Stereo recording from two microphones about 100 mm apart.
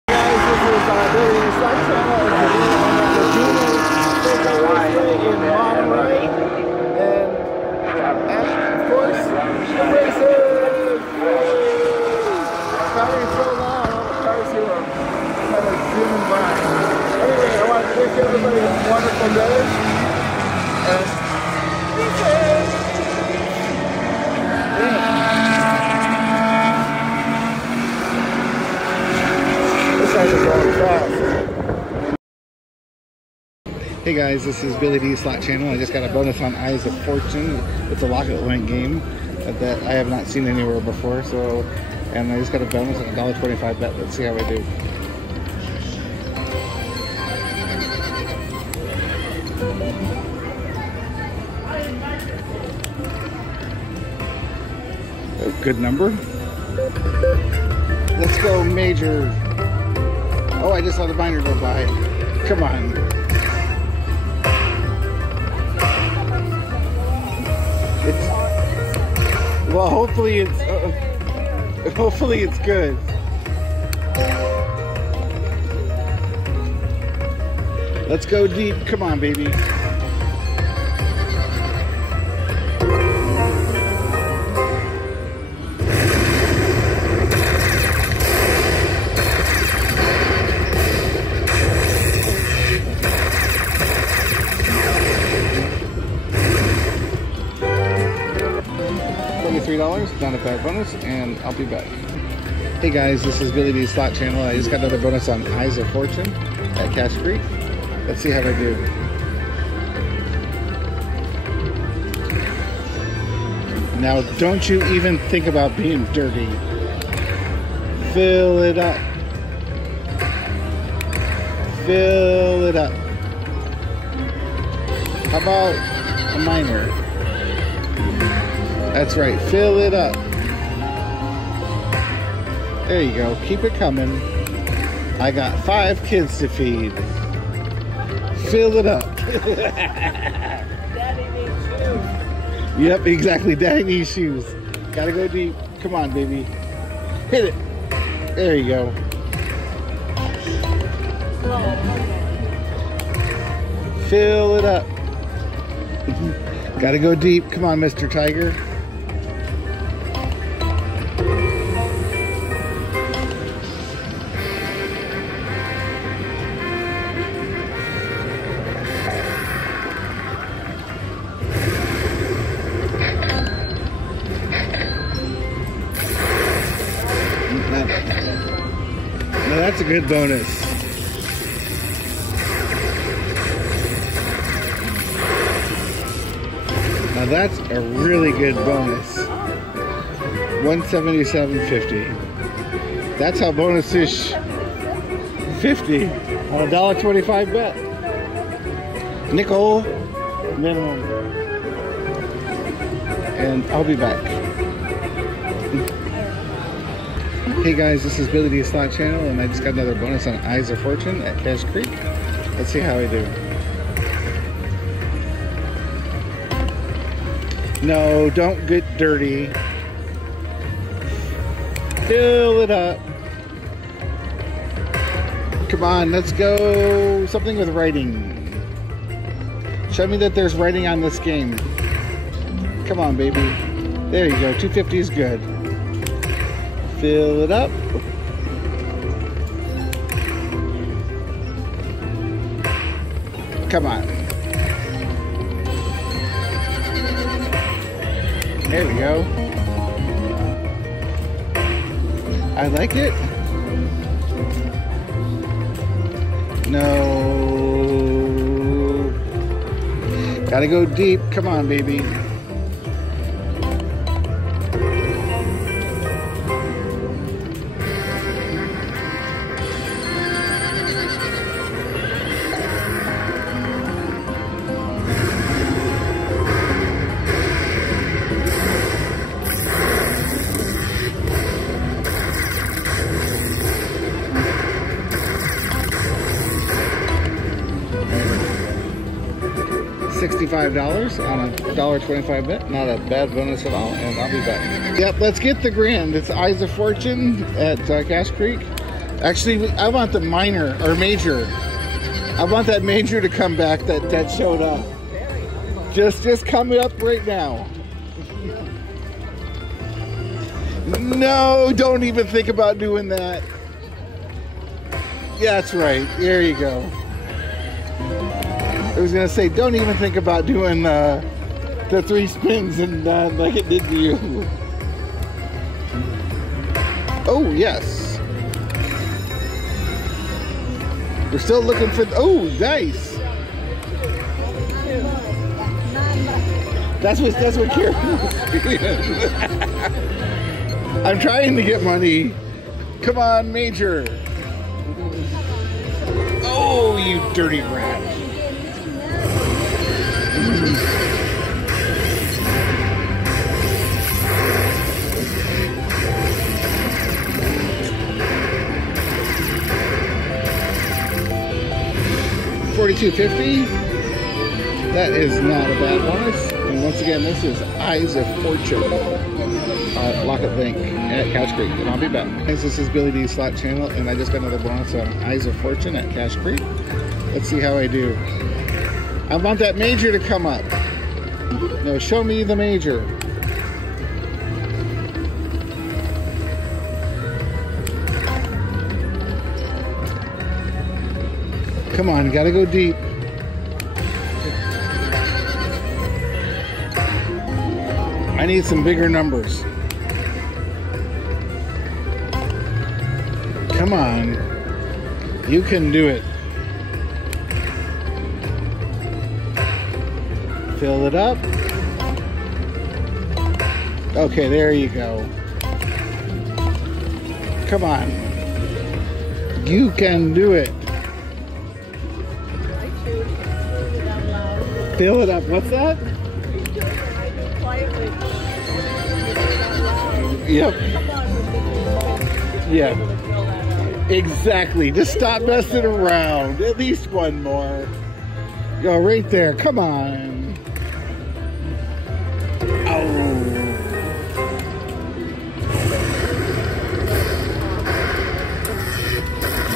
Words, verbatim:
Everybody a wonderful day, and this guy's going fast. Hey guys, this is Billy D Slot Channel. I just got a bonus on Eyes of Fortune. It's a Locket Link game that I have not seen anywhere before, so and I just got a bonus on a one dollar twenty-five bet. Let's see how I do. A good number. Let's go major. Oh, I just saw the binder go by. Come on. It's well. Hopefully it's. Uh, hopefully it's good. Let's go deep. Come on, baby. twenty-three dollars, not a bad bonus, and I'll be back. Hey guys, this is Billy D Slot Channel. I just got another bonus on Eyes of Fortune at Cache Creek. Let's see how I do. Now, don't you even think about being dirty. Fill it up. Fill it up. How about a minor? That's right, fill it up. There you go, keep it coming. I got five kids to feed. Fill it up. Daddy needs shoes. Yep, exactly, Daddy needs shoes. Gotta go deep. Come on, baby. Hit it. There you go. Fill it up. Gotta go deep. Come on, Mister Tiger. Now that's a good bonus. Now that's a really good bonus. one seventy-seven fifty. That's how bonus is fifty on a one dollar twenty-five bet. Nickel minimum. And I'll be back. Hey guys, this is Billy D Slot Channel, and I just got another bonus on Eyes of Fortune at Cache Creek. Let's see how I do. No, don't get dirty. Fill it up. Come on, let's go. Something with writing. Show me that there's writing on this game. Come on, baby. There you go. two fifty is good. Fill it up. Come on. There we go. I like it. No. Gotta go deep. Come on, baby. sixty-five dollars on a one dollar twenty-five bet. Not a bad bonus at all, and I'll be back. Yep, let's get the grand. It's Eyes of Fortune at uh, Cache Creek. Actually, I want the minor, or major. I want that major to come back that, that showed up. Just, just coming up right now. No, don't even think about doing that. Yeah, that's right. There you go. I was gonna say, don't even think about doing uh, the three spins and uh, like it did to you. Oh yes, we're still looking for. Oh, nice. That's what that's what Karen was. I'm trying to get money. Come on, major. Oh, you dirty rat. forty-two fifty. That is not a bad bonus. And once again, this is Eyes of Fortune uh, Locket Bank at Cache Creek. And I'll be back. This is Billy D's Slot Channel, and I just got another bonus on Eyes of Fortune at Cache Creek. Let's see how I do. I want that major to come up. No, show me the major. Come on, gotta go deep. I need some bigger numbers. Come on. You can do it. Fill it up. Okay, there you go. Come on. You can do it. Fill it up. What's that? Yep. Yeah. Exactly. Just stop messing around. At least one more. Go right there. Come on. Oh.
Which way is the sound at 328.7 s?
35° right (ahead or behind).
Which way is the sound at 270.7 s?
50° left (ahead or behind).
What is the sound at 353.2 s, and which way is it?
Mechanisms, 30° right (ahead or behind).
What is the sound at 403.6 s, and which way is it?
Music, 10° left (ahead or behind).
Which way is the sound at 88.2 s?
35° right (ahead or behind).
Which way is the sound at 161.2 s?
25° right (ahead or behind).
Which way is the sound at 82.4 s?
40° right (ahead or behind).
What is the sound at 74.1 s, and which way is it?
Music, 35° right (ahead or behind).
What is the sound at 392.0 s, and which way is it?
Speech, 10° left (ahead or behind).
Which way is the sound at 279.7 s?
25° right (ahead or behind).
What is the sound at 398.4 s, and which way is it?
Speech, 5° left (ahead or behind).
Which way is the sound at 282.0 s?
25° right (ahead or behind).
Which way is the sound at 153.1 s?
30° right (ahead or behind).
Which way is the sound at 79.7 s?
45° right (ahead or behind).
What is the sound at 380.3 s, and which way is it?
Speech, 5° left (ahead or behind).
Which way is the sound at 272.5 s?
40° right (ahead or behind).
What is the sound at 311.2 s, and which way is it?
A man's voice, 10° left (ahead or behind).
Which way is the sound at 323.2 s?
35° right (ahead or behind).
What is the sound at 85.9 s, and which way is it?
Vehicle, 30° right (ahead or behind).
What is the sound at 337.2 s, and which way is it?
Speech, 35° right (ahead or behind).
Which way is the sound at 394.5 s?
55° left (ahead or behind).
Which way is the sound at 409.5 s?
35° right (ahead or behind).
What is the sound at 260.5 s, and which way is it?
Speech, 5° left (ahead or behind).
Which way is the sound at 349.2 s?
45° right (ahead or behind).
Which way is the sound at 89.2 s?
25° right (ahead or behind).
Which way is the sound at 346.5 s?
60° right (ahead or behind).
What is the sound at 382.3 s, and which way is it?
Speech, 5° left (ahead or behind).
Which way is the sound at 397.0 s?
35° right (ahead or behind).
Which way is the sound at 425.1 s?
60° right (ahead or behind).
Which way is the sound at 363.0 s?
Centre (ahead or behind).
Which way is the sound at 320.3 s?
10° left (ahead or behind).